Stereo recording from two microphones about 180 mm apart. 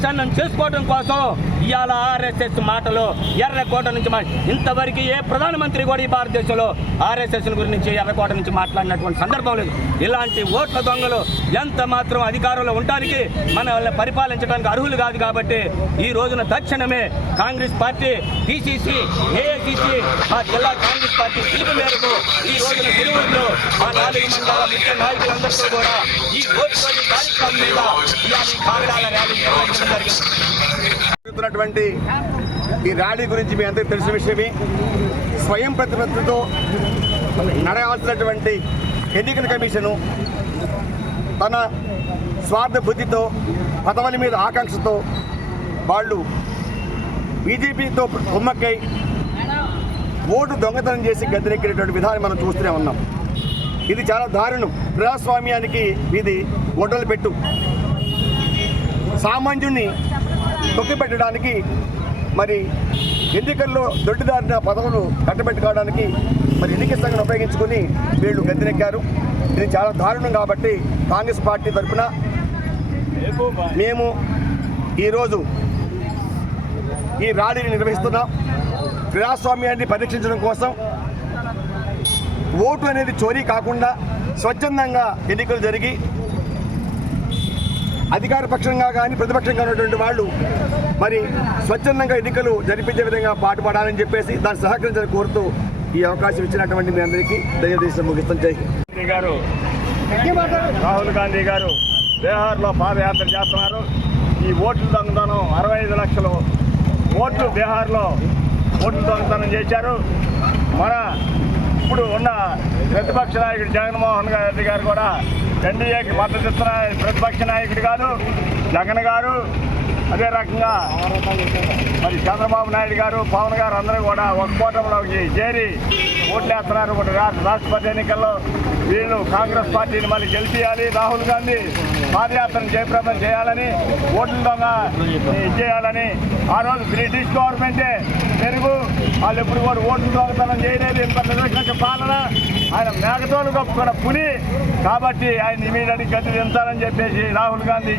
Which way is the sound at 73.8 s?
10° right (ahead or behind).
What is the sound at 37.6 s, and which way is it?
Speech, 15° right (ahead or behind).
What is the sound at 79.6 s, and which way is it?
A man's voice, 5° right (ahead or behind).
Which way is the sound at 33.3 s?
10° right (ahead or behind).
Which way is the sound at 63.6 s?
10° right (ahead or behind).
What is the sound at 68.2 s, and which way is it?
Speech, 10° right (ahead or behind).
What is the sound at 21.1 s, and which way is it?
Speech, 55° left (ahead or behind).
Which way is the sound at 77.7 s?
Centre (ahead or behind).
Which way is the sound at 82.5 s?
5° right (ahead or behind).